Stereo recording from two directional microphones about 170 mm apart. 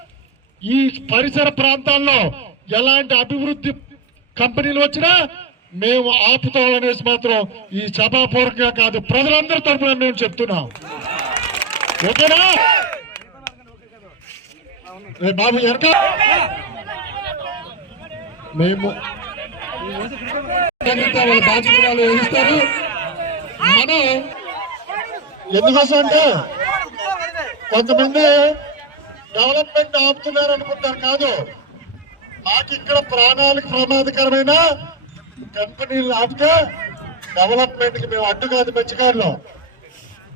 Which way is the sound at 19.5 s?
10° left (ahead or behind).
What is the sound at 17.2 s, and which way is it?
Vehicle, 30° right (ahead or behind).